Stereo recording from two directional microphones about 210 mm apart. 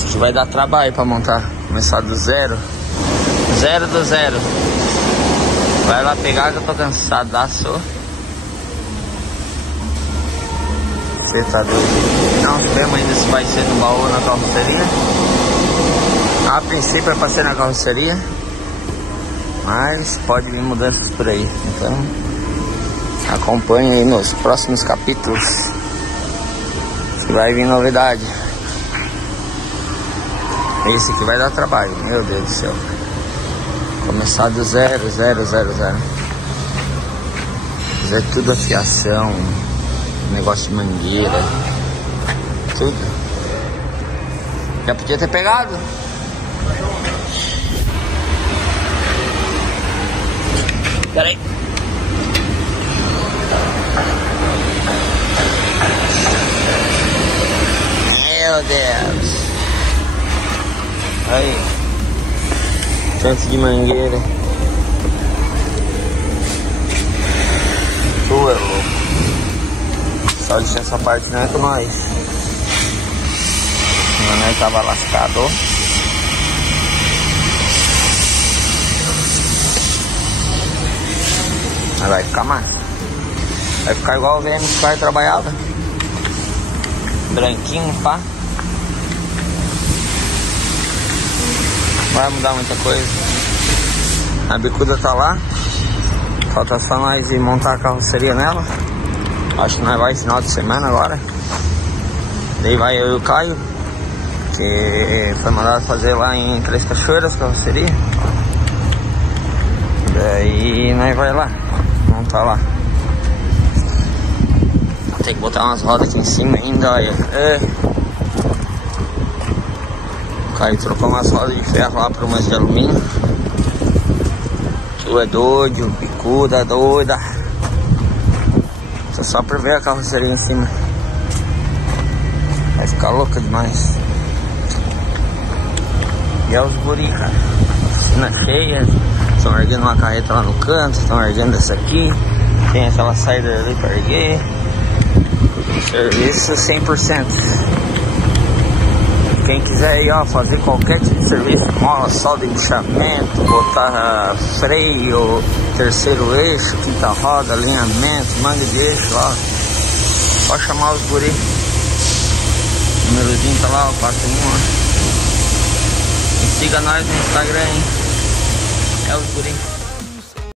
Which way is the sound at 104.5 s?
15° right (ahead or behind).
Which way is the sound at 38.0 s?
15° right (ahead or behind).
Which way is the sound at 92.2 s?
15° right (ahead or behind).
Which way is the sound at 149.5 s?
10° right (ahead or behind).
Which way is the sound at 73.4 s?
Centre (ahead or behind).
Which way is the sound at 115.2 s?
20° right (ahead or behind).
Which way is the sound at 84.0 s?
15° right (ahead or behind).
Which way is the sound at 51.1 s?
25° right (ahead or behind).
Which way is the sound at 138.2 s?
10° right (ahead or behind).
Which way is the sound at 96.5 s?
10° right (ahead or behind).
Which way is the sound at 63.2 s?
20° right (ahead or behind).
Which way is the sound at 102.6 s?
20° right (ahead or behind).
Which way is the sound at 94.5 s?
15° right (ahead or behind).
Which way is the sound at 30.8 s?
10° right (ahead or behind).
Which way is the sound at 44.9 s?
20° right (ahead or behind).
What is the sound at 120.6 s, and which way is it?
Speech, 20° right (ahead or behind).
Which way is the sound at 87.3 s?
5° right (ahead or behind).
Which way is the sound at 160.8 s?
Centre (ahead or behind).